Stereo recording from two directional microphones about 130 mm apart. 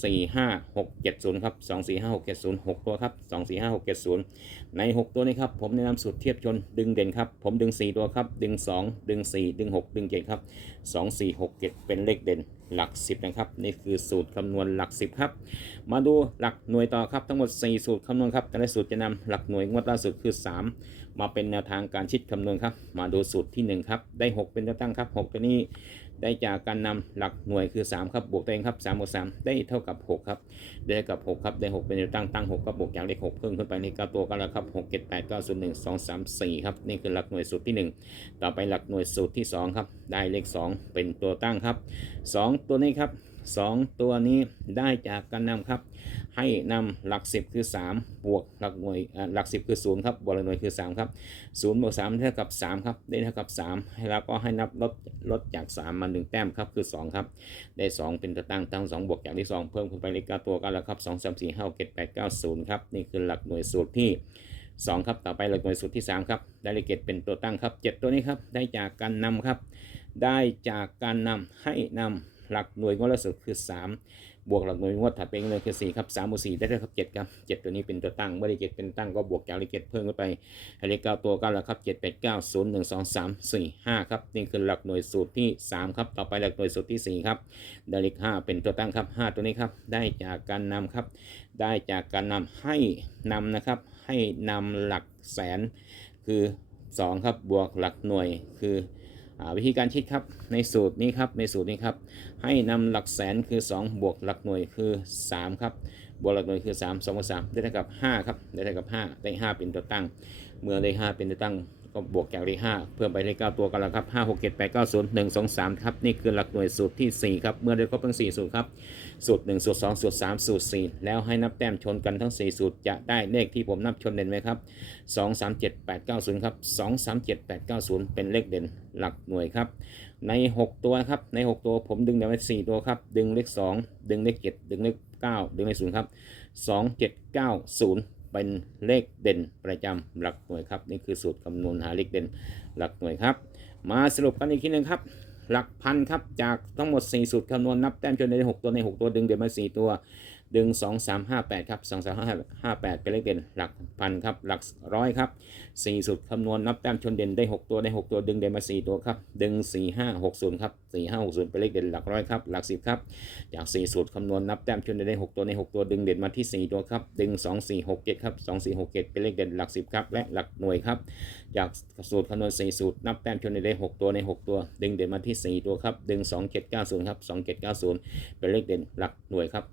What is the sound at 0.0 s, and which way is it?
Speech, 15° right (ahead or behind).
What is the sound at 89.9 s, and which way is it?
Speech, 15° right (ahead or behind).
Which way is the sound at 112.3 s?
15° right (ahead or behind).